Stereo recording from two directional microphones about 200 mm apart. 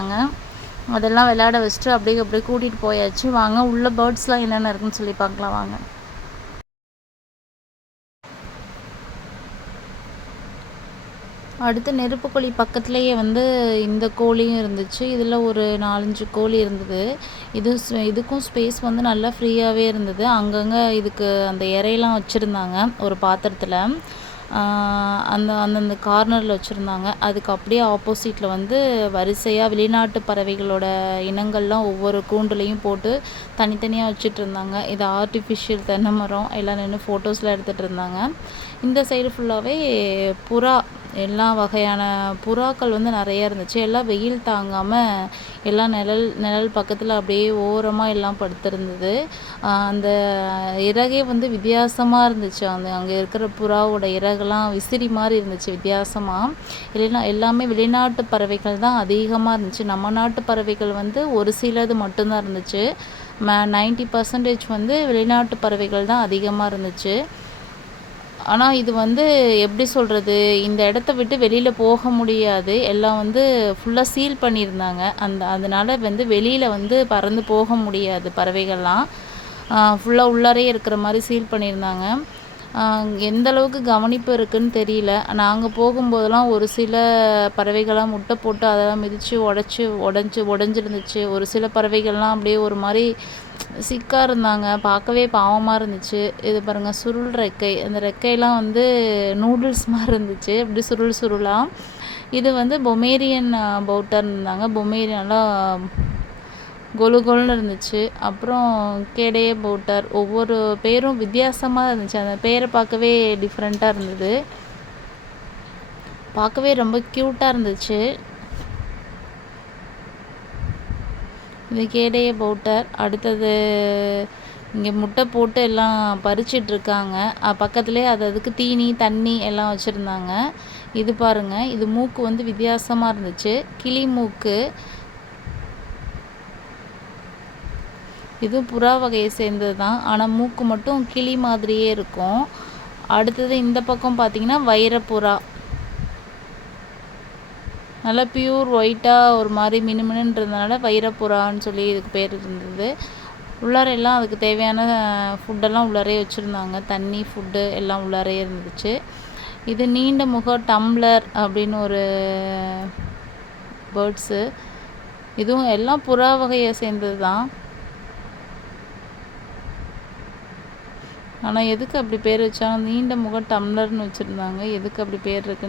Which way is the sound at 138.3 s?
25° left (ahead or behind).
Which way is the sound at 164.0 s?
25° left (ahead or behind).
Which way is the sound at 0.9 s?
15° left (ahead or behind).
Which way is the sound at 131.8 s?
20° left (ahead or behind).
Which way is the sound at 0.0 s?
15° left (ahead or behind).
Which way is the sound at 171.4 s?
25° left (ahead or behind).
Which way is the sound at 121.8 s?
25° left (ahead or behind).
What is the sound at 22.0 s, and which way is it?
Speech, 25° left (ahead or behind).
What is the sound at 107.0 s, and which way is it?
A woman's voice, 20° left (ahead or behind).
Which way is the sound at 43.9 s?
25° left (ahead or behind).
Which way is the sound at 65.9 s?
25° left (ahead or behind).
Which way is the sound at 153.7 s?
25° left (ahead or behind).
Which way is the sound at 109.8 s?
25° left (ahead or behind).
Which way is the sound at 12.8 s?
30° left (ahead or behind).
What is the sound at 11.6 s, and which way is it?
Speech, 15° left (ahead or behind).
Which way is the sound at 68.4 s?
25° left (ahead or behind).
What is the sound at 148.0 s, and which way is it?
Speech, 25° left (ahead or behind).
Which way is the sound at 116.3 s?
25° left (ahead or behind).